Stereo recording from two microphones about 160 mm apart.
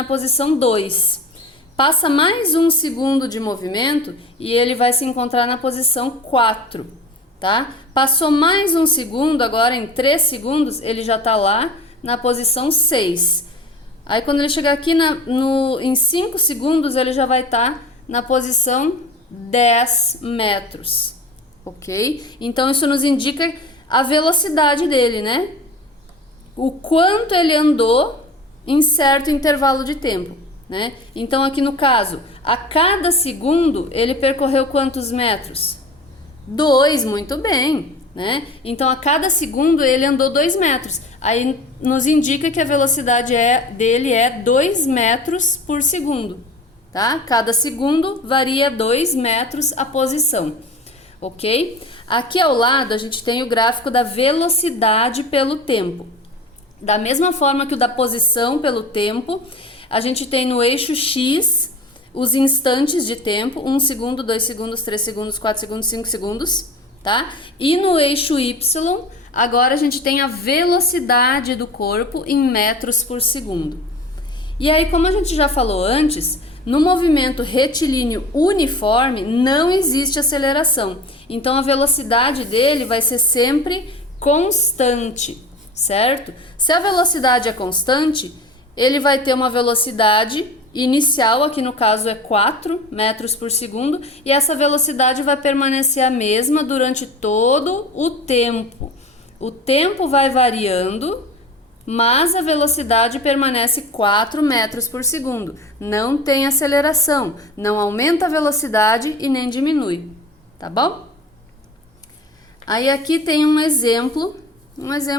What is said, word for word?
na posição dois. Passa mais um segundo de movimento e ele vai se encontrar na posição quatro, tá? Passou mais um segundo, agora em três segundos ele já está lá na posição seis. Aí quando ele chegar aqui na, no, em cinco segundos ele já vai estar tá na posição dez metros, ok? Então isso nos indica a velocidade dele, né? O quanto ele andou em certo intervalo de tempo, né? Então aqui no caso, a cada segundo ele percorreu quantos metros? Dois, muito bem, né? Então a cada segundo ele andou dois metros. Aí nos indica que a velocidade é, dele é dois metros por segundo, tá? Cada segundo varia dois metros a posição, ok? Aqui ao lado a gente tem o gráfico da velocidade pelo tempo. Da mesma forma que o da posição pelo tempo, a gente tem no eixo X os instantes de tempo, um segundo, dois segundos, três segundos, quatro segundos, cinco segundos, tá? E no eixo Y, agora a gente tem a velocidade do corpo em metros por segundo. E aí, como a gente já falou antes, no movimento retilíneo uniforme não existe aceleração. Então a velocidade dele vai ser sempre constante, certo? Se a velocidade é constante, ele vai ter uma velocidade inicial, aqui no caso é quatro metros por segundo, e essa velocidade vai permanecer a mesma durante todo o tempo. O tempo vai variando, mas a velocidade permanece quatro metros por segundo. Não tem aceleração, não aumenta a velocidade e nem diminui, tá bom? Aí aqui tem um exemplo, um exemplo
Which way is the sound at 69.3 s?
60° left (ahead or behind).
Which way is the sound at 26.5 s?
35° left (ahead or behind).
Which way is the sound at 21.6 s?
20° left (ahead or behind).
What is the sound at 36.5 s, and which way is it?
A woman's voice, 25° left (ahead or behind).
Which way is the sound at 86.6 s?
30° left (ahead or behind).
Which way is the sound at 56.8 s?
45° left (ahead or behind).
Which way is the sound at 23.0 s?
30° left (ahead or behind).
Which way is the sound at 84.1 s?
45° left (ahead or behind).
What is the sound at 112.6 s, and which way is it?
A woman's voice, 25° left (ahead or behind).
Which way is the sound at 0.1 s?
40° left (ahead or behind).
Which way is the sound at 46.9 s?
25° left (ahead or behind).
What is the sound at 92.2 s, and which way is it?
A woman's voice, 40° left (ahead or behind).